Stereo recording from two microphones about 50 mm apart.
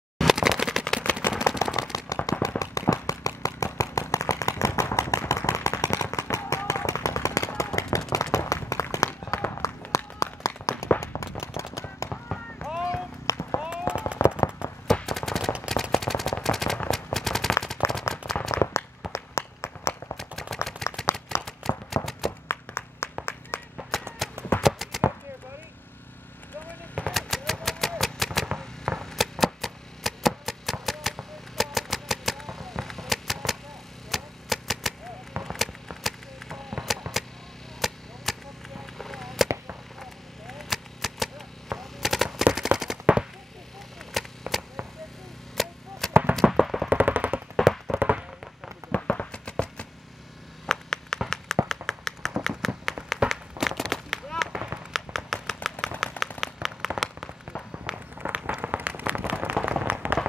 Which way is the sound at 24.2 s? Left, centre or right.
Centre.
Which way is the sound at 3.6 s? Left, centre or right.
Left.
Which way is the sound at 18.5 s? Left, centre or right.
Left.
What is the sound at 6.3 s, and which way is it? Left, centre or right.
Clapping, left.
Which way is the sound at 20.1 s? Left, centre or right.
Centre.